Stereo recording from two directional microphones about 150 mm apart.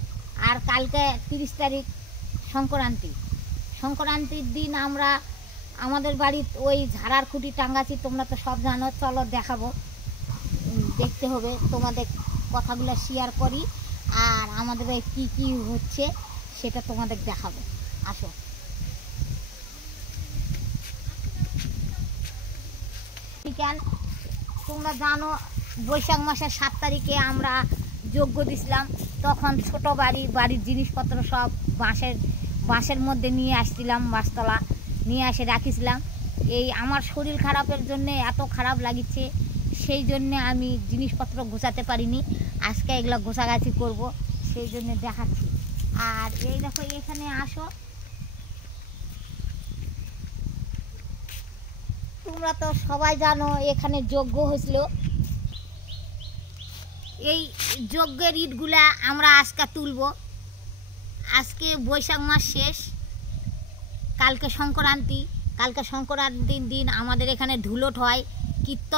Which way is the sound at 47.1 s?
5° right (ahead or behind).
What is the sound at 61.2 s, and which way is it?
Speech, 20° right (ahead or behind).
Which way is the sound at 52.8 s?
20° right (ahead or behind).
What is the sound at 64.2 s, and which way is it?
Speech, 20° right (ahead or behind).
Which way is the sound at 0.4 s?
20° right (ahead or behind).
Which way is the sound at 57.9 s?
15° right (ahead or behind).